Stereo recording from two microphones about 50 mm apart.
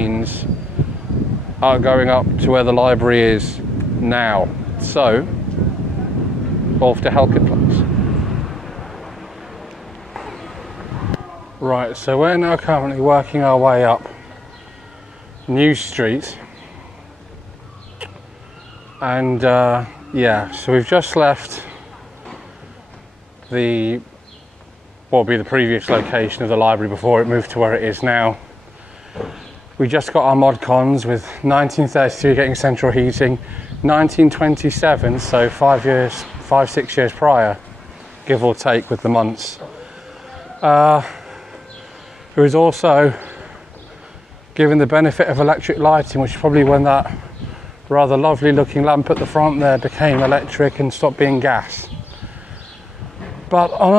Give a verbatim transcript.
are going up to where the library is now. So, off to Helckenplatz. Right, so we're now currently working our way up New Street. And uh, yeah, so we've just left the, what will be the previous location of the library before it moved to where it is now. We just got our mod cons with nineteen thirty-three getting central heating, nineteen twenty-seven, so five years, five, six years prior, give or take with the months. Uh, it was also given the benefit of electric lighting, which is probably when that rather lovely looking lamp at the front there became electric and stopped being gas. But on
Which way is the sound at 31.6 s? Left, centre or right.
Centre.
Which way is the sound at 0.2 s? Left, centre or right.
Right.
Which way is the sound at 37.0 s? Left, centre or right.
Right.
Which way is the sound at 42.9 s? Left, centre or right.
Centre.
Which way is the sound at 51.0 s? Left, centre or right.
Right.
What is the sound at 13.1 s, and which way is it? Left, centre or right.
Speech, right.